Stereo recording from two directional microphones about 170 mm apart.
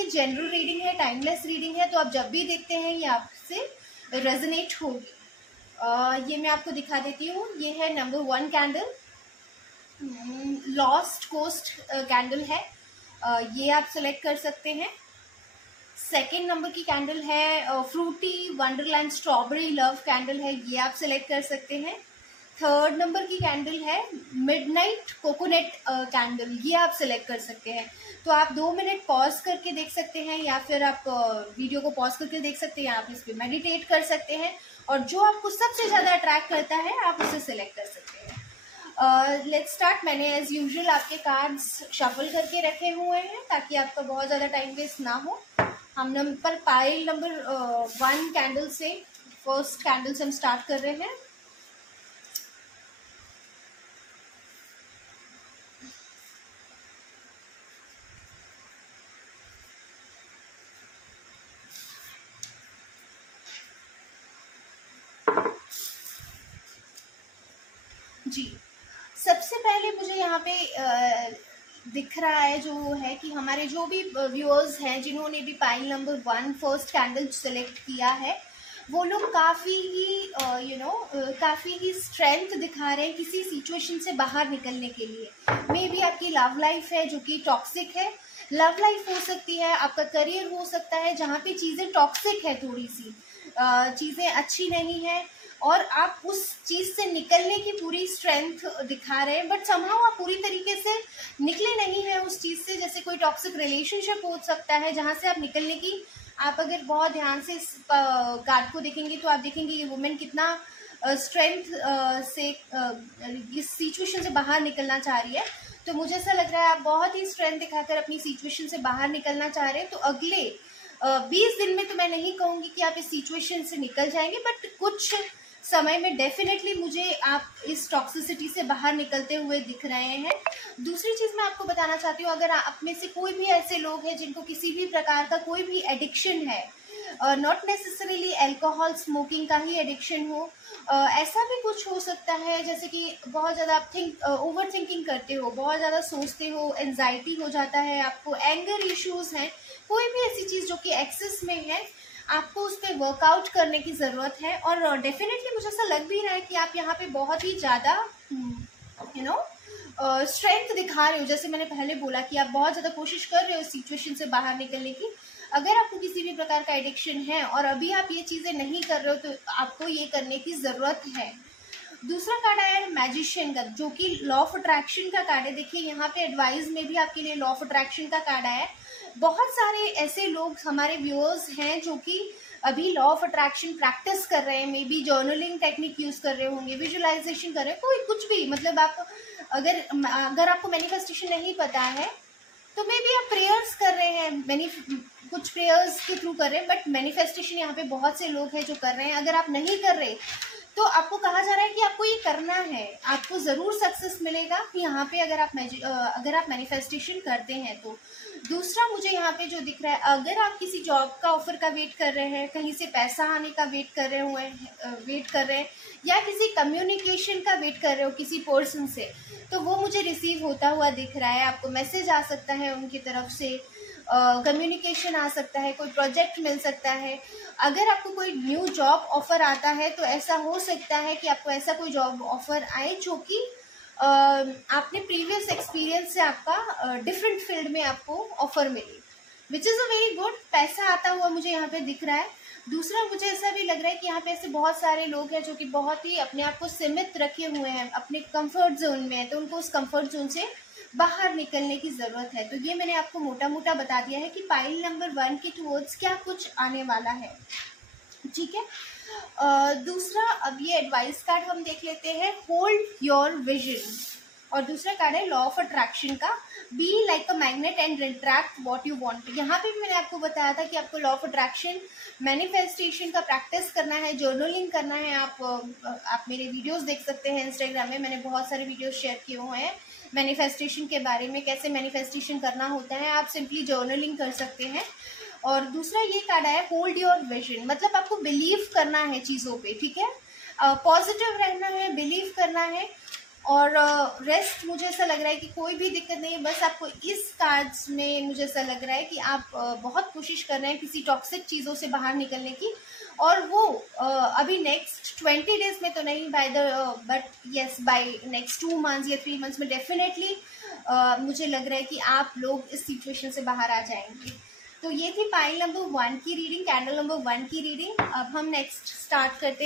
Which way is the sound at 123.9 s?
15° left (ahead or behind).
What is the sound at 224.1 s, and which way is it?
A woman's voice, 15° left (ahead or behind).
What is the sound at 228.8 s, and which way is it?
A woman's voice, 15° left (ahead or behind).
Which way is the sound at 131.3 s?
20° left (ahead or behind).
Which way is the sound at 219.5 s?
20° left (ahead or behind).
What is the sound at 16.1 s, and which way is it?
A woman's voice, 15° left (ahead or behind).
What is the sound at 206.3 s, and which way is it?
A woman's voice, 15° left (ahead or behind).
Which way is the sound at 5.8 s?
15° left (ahead or behind).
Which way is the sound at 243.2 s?
15° left (ahead or behind).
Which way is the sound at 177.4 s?
15° left (ahead or behind).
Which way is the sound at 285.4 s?
20° left (ahead or behind).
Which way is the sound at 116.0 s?
20° left (ahead or behind).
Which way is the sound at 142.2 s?
20° left (ahead or behind).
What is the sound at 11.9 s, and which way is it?
A woman's voice, 15° left (ahead or behind).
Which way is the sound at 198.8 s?
20° left (ahead or behind).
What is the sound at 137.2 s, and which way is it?
A woman's voice, 15° left (ahead or behind).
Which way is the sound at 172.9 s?
20° left (ahead or behind).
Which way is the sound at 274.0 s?
15° left (ahead or behind).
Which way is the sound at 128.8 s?
20° left (ahead or behind).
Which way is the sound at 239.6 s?
15° left (ahead or behind).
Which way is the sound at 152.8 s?
20° left (ahead or behind).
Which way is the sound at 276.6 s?
20° left (ahead or behind).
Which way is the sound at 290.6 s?
15° left (ahead or behind).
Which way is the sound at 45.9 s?
20° left (ahead or behind).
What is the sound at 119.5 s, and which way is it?
A woman's voice, 20° left (ahead or behind).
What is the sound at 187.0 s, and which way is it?
A woman's voice, 20° left (ahead or behind).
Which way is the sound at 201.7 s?
20° left (ahead or behind).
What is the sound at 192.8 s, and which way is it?
A child's voice, 15° left (ahead or behind).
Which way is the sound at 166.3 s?
20° left (ahead or behind).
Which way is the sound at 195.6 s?
15° left (ahead or behind).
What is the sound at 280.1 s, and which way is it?
A woman's voice, 20° left (ahead or behind).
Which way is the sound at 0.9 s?
15° left (ahead or behind).